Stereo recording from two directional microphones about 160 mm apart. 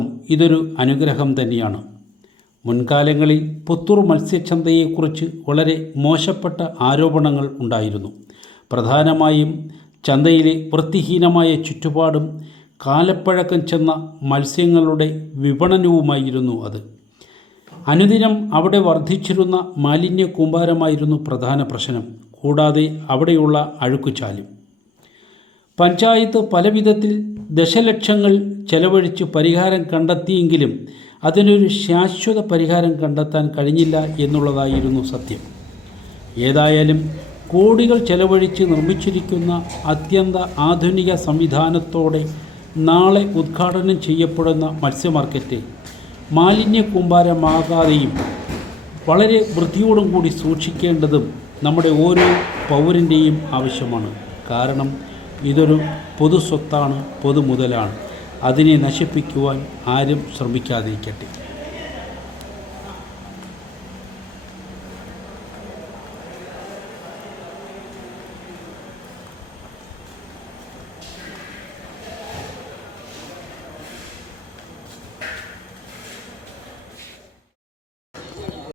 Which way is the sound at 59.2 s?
40° left (ahead or behind).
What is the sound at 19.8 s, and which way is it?
Speech, 30° left (ahead or behind).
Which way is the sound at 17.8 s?
30° left (ahead or behind).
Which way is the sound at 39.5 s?
35° left (ahead or behind).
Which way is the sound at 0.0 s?
30° left (ahead or behind).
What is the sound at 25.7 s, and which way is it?
Speech, 35° left (ahead or behind).